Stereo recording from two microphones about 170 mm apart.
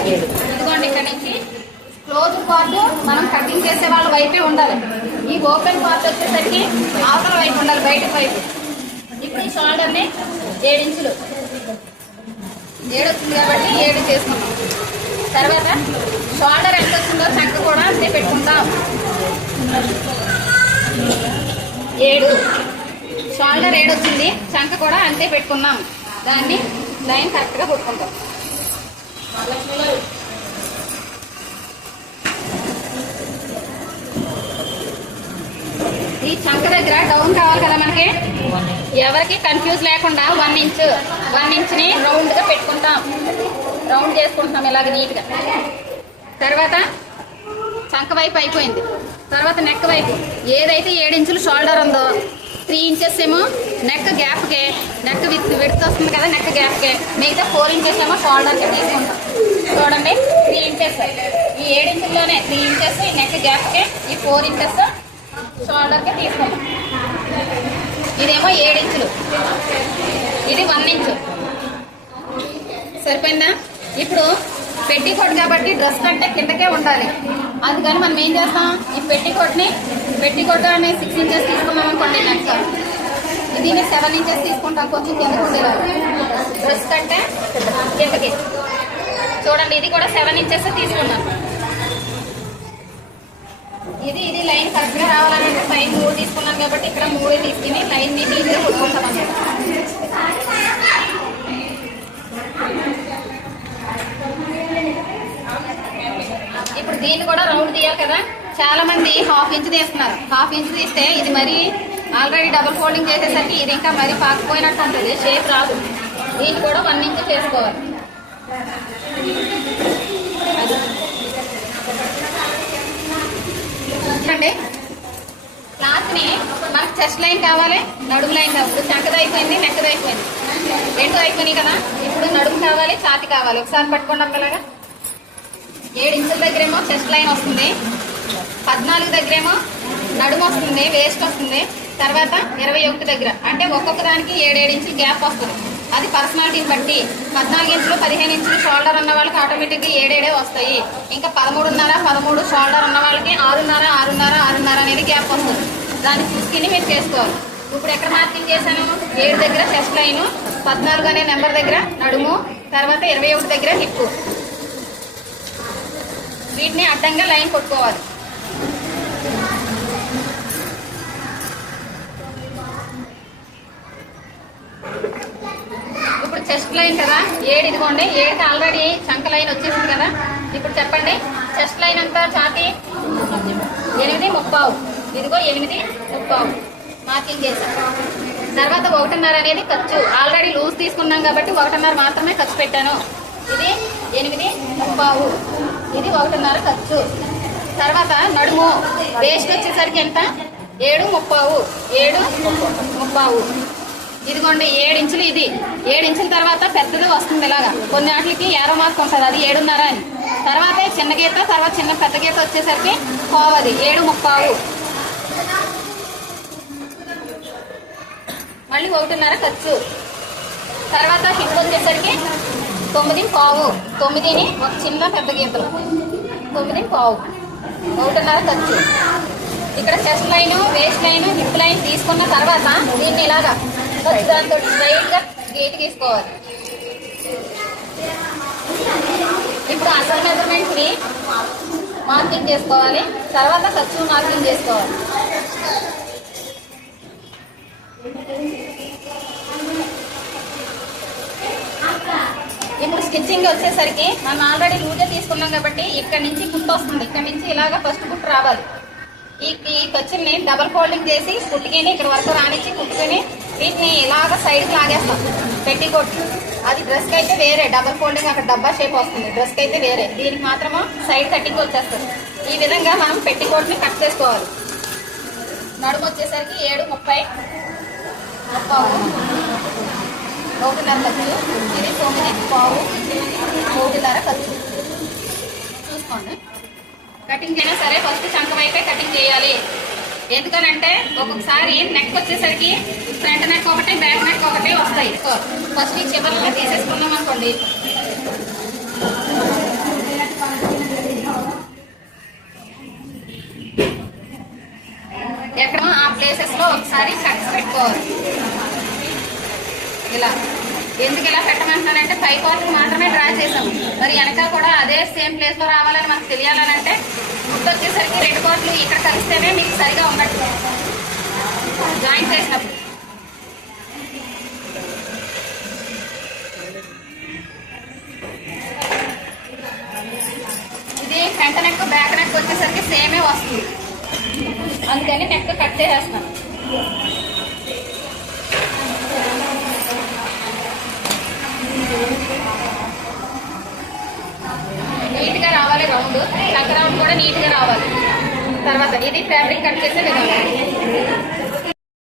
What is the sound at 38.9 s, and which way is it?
A woman's voice, 70° left (ahead or behind).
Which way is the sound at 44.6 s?
75° left (ahead or behind).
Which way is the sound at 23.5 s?
45° left (ahead or behind).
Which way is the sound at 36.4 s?
40° left (ahead or behind).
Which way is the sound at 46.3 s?
65° left (ahead or behind).